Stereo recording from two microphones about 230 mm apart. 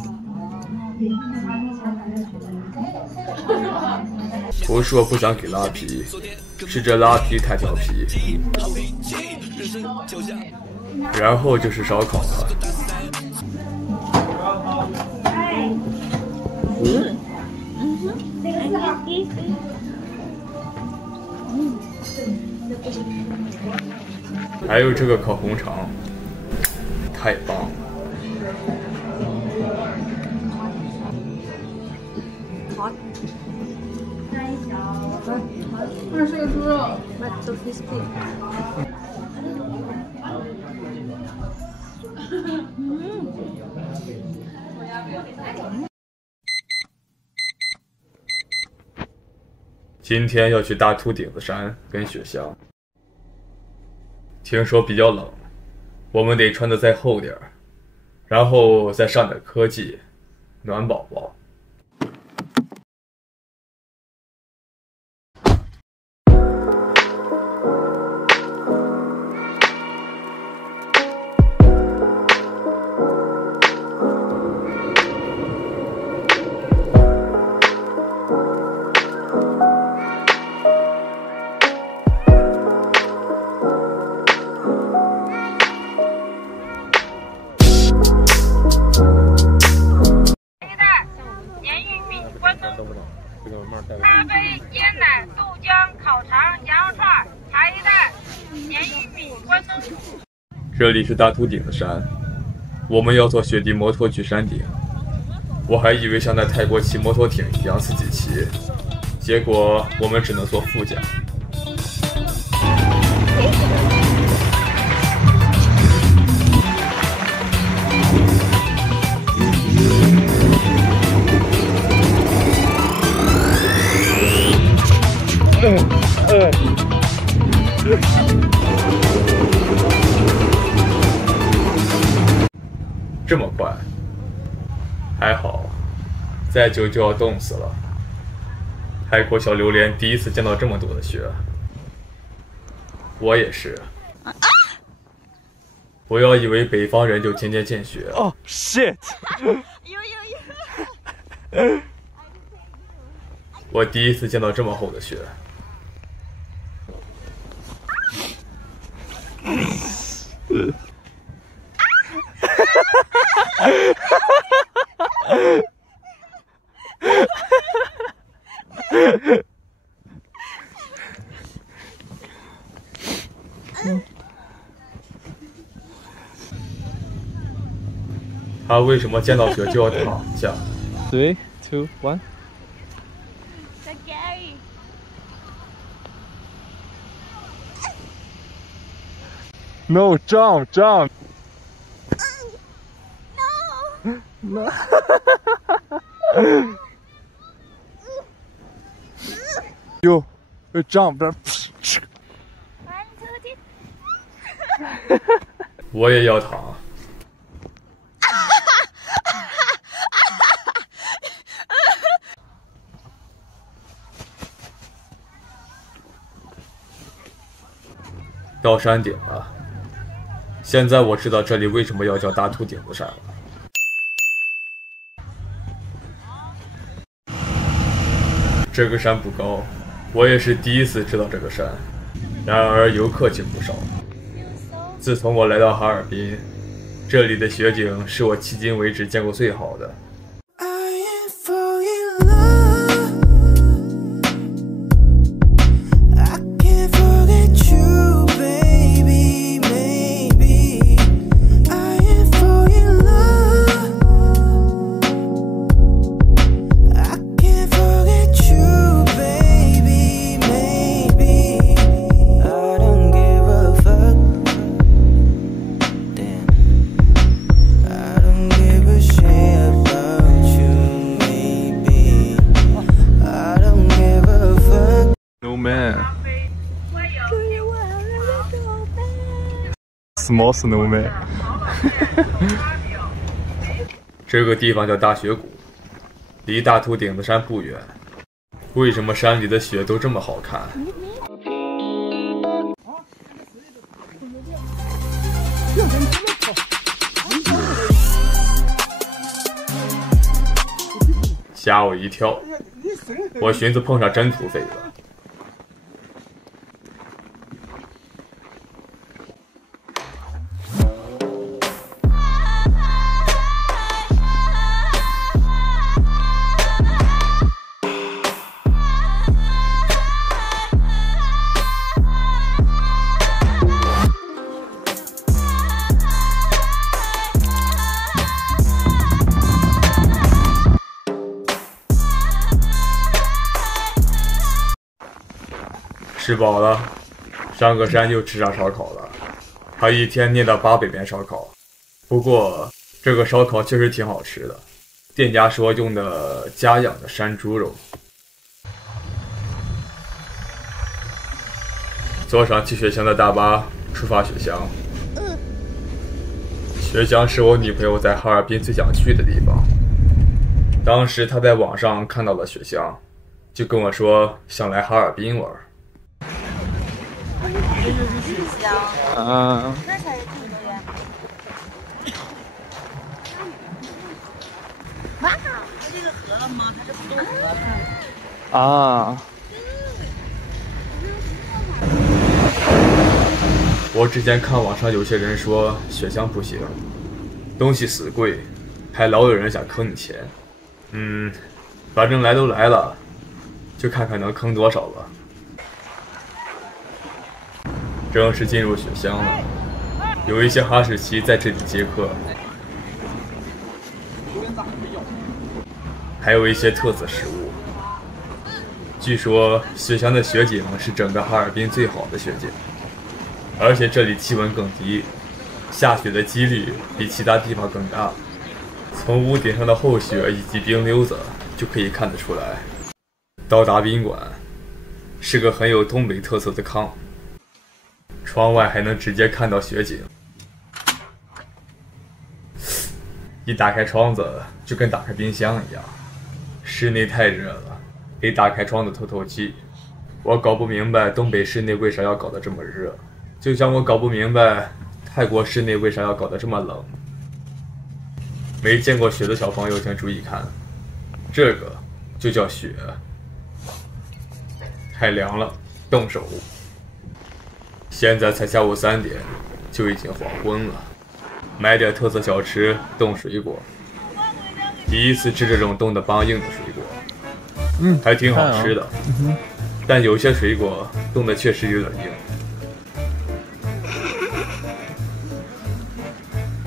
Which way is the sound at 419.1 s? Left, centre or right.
Centre.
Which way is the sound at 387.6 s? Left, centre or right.
Centre.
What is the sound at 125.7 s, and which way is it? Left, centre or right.
Music, centre.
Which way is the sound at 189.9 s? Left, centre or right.
Centre.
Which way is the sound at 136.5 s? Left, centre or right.
Centre.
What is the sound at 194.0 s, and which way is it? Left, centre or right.
Speech, centre.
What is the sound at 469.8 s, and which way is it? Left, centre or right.
Speech, centre.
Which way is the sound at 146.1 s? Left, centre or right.
Centre.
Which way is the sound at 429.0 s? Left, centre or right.
Centre.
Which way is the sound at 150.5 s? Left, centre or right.
Centre.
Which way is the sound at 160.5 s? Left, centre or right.
Centre.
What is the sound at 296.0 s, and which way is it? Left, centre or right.
Music, centre.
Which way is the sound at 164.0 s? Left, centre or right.
Centre.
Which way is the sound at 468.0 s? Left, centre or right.
Centre.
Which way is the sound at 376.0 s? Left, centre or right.
Right.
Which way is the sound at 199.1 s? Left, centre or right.
Centre.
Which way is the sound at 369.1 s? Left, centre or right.
Centre.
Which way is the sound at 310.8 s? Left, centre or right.
Centre.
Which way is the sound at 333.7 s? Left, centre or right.
Centre.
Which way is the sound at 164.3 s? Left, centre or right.
Centre.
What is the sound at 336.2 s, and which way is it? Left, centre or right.
Speech, centre.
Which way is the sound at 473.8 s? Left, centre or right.
Centre.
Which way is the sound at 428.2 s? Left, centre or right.
Centre.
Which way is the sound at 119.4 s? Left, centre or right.
Centre.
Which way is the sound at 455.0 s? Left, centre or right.
Centre.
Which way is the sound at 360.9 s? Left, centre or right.
Centre.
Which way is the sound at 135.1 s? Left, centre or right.
Centre.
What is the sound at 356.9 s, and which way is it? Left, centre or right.
Speech, centre.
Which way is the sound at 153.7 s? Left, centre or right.
Centre.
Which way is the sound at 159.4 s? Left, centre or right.
Centre.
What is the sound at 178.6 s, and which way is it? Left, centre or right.
Speech, centre.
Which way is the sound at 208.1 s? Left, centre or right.
Centre.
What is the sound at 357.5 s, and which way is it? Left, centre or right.
Speech, centre.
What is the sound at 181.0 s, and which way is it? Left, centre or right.
Speech, right.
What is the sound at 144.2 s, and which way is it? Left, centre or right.
Dog, centre.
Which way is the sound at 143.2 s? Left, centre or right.
Centre.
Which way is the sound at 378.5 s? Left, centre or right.
Centre.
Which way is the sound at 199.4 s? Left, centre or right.
Right.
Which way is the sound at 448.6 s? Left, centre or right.
Centre.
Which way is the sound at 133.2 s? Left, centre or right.
Centre.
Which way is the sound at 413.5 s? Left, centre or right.
Centre.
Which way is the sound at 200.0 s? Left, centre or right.
Centre.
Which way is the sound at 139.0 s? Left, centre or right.
Centre.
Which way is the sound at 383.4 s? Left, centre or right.
Left.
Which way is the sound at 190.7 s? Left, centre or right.
Centre.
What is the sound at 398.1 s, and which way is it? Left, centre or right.
Speech, centre.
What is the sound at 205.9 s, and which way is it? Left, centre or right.
Speech, centre.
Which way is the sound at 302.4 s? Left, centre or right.
Centre.